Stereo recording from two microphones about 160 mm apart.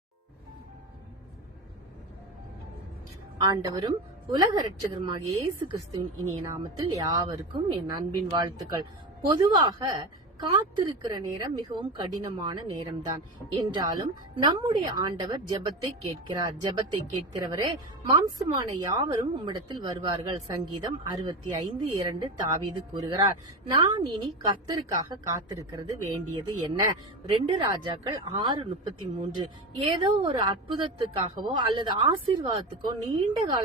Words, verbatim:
ஆண்டவரும் உலக இரட்சகருமாகிய இயேசு கிறிஸ்துவின் இனிய நாமத்தில் யாவருக்கும் என் அன்பின் வாழ்த்துக்கள். பொதுவாக காத்திருக்கிற நேரம் மிகவும் கடினமான நேரம்தான். என்றாலும் நம்முடைய ஆண்டவர் ஜெபத்தை கேட்கிறார். ஜெபத்தை கேட்கிறவரே மாம்சமான யாவரும் உம்மிடத்தில் வருவார்கள். சங்கீதம் அறுபத்தி ஐந்து இரண்டு தாவீது கூறுகிறார். நான் இனி கர்த்தருக்காக காத்திருக்கிறது வேண்டியது என்ன? ரெண்டு ராஜாக்கள் ஆறு முப்பத்தி மூன்று. ஏதோ ஒரு அற்புதத்துக்காகவோ அல்லது ஆசீர்வாதத்துக்கோ நீண்ட கால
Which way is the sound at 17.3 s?
25° right (ahead or behind).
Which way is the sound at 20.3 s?
25° right (ahead or behind).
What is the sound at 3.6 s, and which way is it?
A woman's voice, 30° right (ahead or behind).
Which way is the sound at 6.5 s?
20° right (ahead or behind).